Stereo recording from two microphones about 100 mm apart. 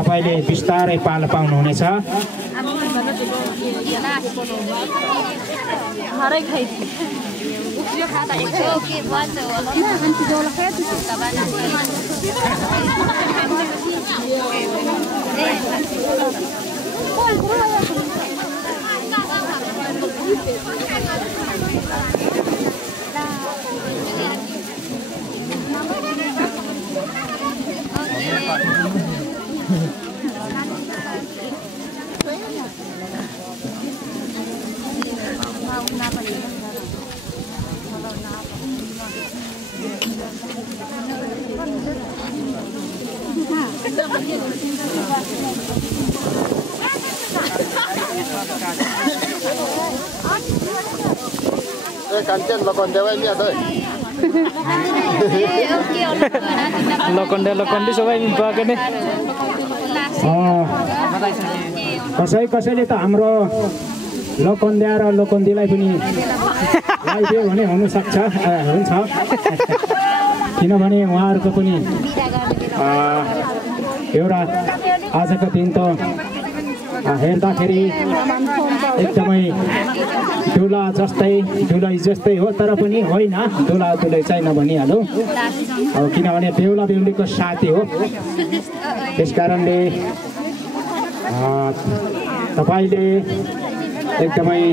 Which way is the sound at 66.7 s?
Centre (ahead or behind).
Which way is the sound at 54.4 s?
45° left (ahead or behind).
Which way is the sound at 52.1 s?
25° left (ahead or behind).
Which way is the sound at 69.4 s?
Centre (ahead or behind).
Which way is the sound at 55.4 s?
5° left (ahead or behind).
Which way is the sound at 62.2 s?
30° right (ahead or behind).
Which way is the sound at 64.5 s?
35° right (ahead or behind).